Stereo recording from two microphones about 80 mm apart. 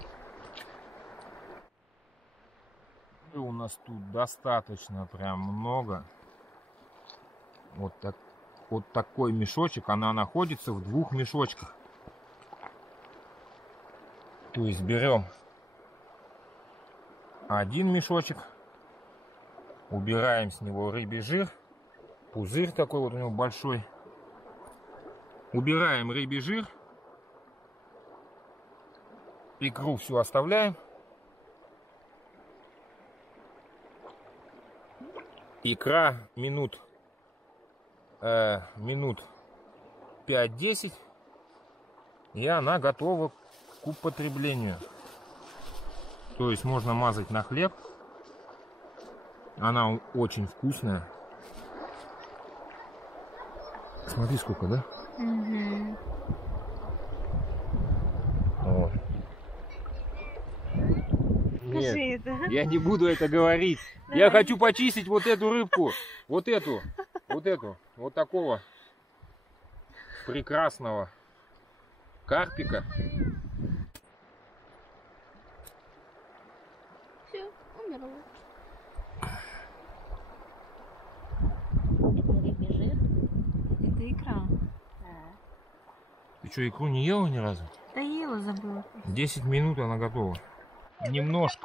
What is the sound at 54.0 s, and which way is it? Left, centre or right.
Wild animals, left.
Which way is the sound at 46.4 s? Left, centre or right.
Left.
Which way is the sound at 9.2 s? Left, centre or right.
Left.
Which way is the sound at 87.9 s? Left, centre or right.
Left.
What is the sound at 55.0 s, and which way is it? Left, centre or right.
Wild animals, left.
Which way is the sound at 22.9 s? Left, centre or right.
Left.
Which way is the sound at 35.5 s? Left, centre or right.
Left.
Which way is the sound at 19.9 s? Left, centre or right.
Left.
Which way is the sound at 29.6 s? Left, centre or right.
Left.